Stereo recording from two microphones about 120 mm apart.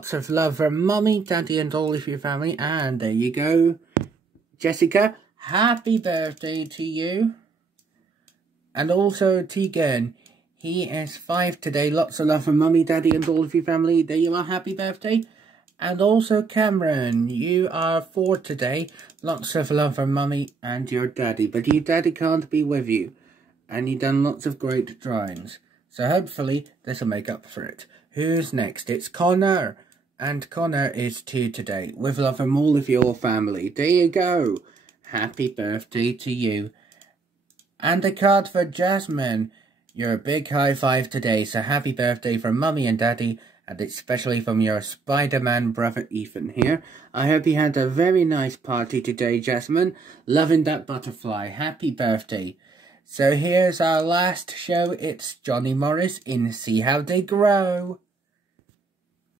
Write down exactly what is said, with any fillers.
Lots of love from Mummy, Daddy and all of your family. And there you go. Jessica, happy birthday to you. And also Tegan. He is five today. Lots of love from Mummy, Daddy and all of your family. There you are. Happy birthday. And also Cameron. You are four today. Lots of love from Mummy and your daddy. But your daddy can't be with you. And you've done lots of great drawings. So hopefully this will make up for it. Who's next? It's Connor. And Connor is two today. With love from all of your family. There you go. Happy birthday to you. And a card for Jasmine. You're a big high five today. So happy birthday from Mummy and Daddy. And especially from your Spider-Man brother Ethan here. I hope you had a very nice party today, Jasmine. Loving that butterfly. Happy birthday. So here's our last show. It's Johnny Morris in See How They Grow.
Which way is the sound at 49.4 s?
30° right (ahead or behind).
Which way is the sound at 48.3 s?
90° right.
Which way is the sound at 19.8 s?
40° right (ahead or behind).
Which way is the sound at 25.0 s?
50° right (ahead or behind).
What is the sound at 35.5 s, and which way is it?
Speech, 40° right (ahead or behind).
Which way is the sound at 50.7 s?
50° right (ahead or behind).